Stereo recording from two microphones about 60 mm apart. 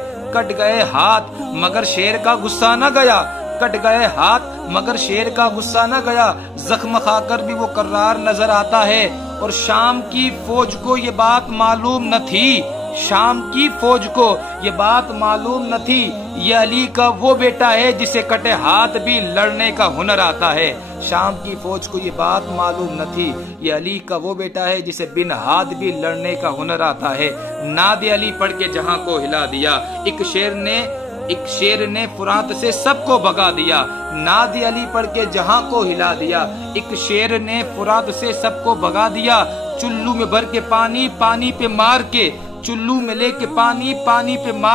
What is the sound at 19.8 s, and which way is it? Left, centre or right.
Speech, right.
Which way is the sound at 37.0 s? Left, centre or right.
Right.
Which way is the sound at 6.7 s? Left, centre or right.
Centre.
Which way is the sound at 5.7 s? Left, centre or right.
Right.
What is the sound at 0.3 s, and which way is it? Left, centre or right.
A man's voice, right.